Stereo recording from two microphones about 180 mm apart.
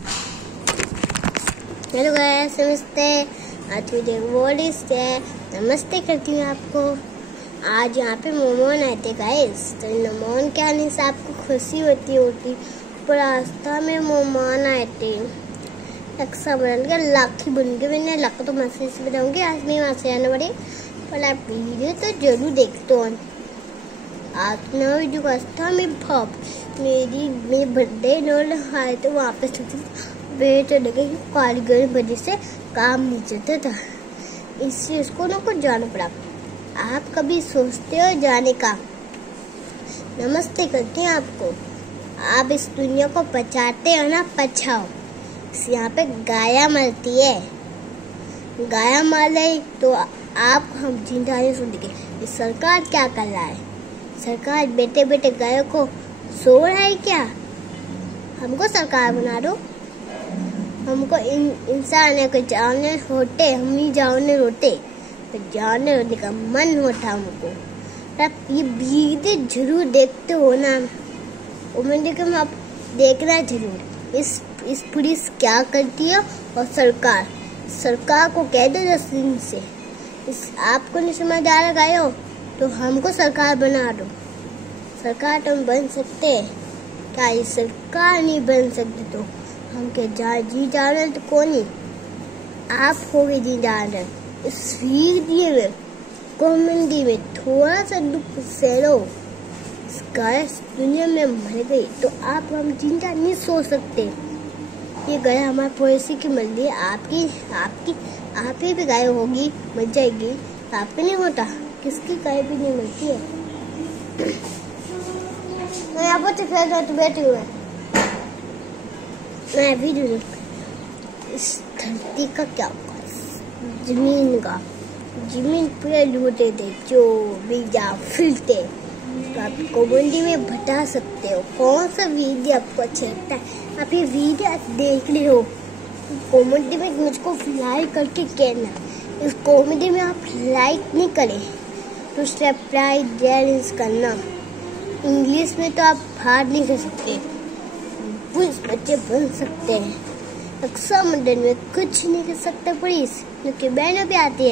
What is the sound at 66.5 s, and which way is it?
A woman's voice, 20° left (ahead or behind).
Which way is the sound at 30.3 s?
15° left (ahead or behind).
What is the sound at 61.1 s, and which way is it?
A child's voice, 20° left (ahead or behind).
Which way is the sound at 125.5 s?
20° left (ahead or behind).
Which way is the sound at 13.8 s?
20° left (ahead or behind).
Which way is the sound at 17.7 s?
20° left (ahead or behind).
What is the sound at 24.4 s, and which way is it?
A woman's voice, 15° left (ahead or behind).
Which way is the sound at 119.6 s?
15° left (ahead or behind).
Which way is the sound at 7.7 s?
20° left (ahead or behind).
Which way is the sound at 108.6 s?
20° left (ahead or behind).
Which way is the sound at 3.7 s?
20° left (ahead or behind).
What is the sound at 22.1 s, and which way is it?
A child's voice, 20° left (ahead or behind).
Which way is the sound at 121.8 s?
15° left (ahead or behind).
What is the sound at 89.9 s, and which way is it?
Speech, 15° left (ahead or behind).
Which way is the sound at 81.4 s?
20° left (ahead or behind).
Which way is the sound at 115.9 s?
15° left (ahead or behind).